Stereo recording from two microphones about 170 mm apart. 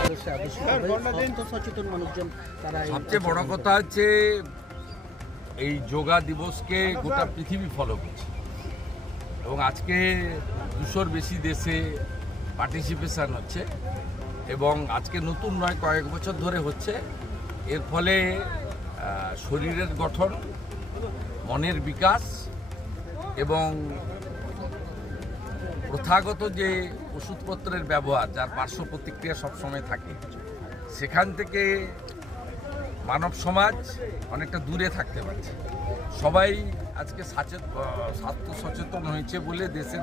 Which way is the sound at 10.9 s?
5° left (ahead or behind).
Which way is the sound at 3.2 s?
10° left (ahead or behind).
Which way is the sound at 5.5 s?
10° left (ahead or behind).